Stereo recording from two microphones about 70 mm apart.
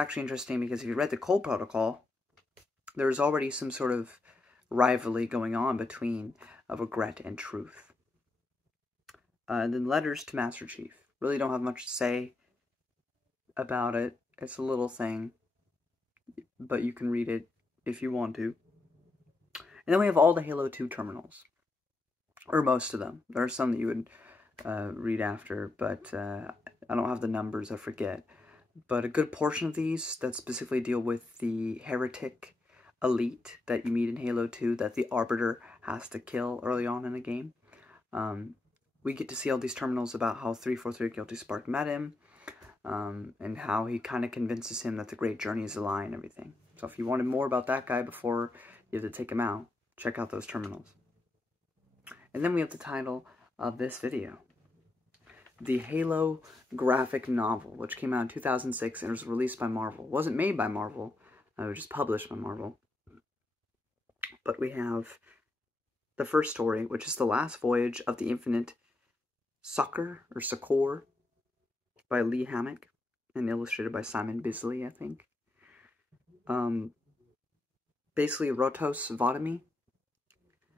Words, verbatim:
actually interesting because if you read the Cole Protocol, there's already some sort of rivalry going on between uh, regret and truth. Uh, and then letters to Master Chief. Really don't have much to say about it. It's a little thing, but you can read it if you want to. And then we have all the Halo two terminals, or most of them. There are some that you would uh, read after, but uh, I don't have the numbers, I forget. But a good portion of these that specifically deal with the heretic elite that you meet in Halo two that the Arbiter has to kill early on in the game. Um, we get to see all these terminals about how three forty-three Guilty Spark met him, um, and how he kind of convinces him that the Great Journey is a lie and everything. So if you wanted more about that guy before you have to take him out, check out those terminals. And then we have the title of this video, the Halo graphic novel, which came out in two thousand six and was released by Marvel. It wasn't made by Marvel, uh, it was just published by Marvel. But we have the first story, which is The Last Voyage of the Infinite Succor, or Succor, by Lee Hammock, and illustrated by Simon Bisley, I think. Um, basically, Rotos Vodemy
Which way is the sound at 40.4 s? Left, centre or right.
Centre.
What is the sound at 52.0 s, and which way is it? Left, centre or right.
Speech, right.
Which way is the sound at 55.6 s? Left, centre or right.
Right.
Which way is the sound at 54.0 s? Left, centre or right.
Right.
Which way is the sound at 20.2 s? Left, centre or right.
Right.